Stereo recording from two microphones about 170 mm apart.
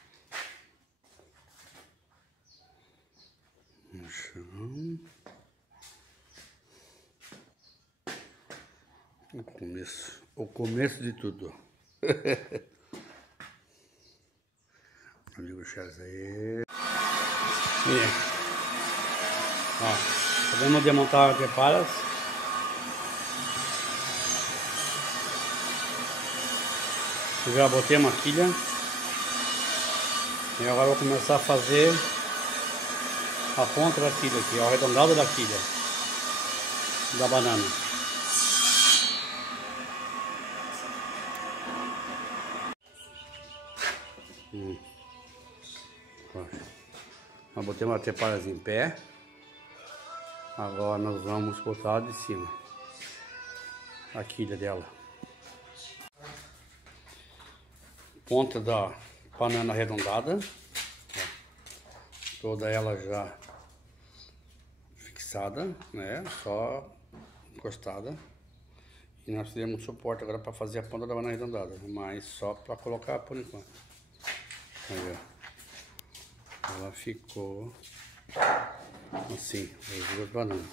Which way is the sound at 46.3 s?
20° right (ahead or behind).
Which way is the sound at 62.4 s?
10° left (ahead or behind).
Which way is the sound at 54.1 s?
10° right (ahead or behind).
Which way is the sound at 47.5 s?
10° right (ahead or behind).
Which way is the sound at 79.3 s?
10° right (ahead or behind).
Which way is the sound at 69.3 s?
5° left (ahead or behind).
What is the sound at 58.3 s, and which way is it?
Speech, 5° left (ahead or behind).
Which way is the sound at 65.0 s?
5° left (ahead or behind).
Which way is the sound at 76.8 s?
5° left (ahead or behind).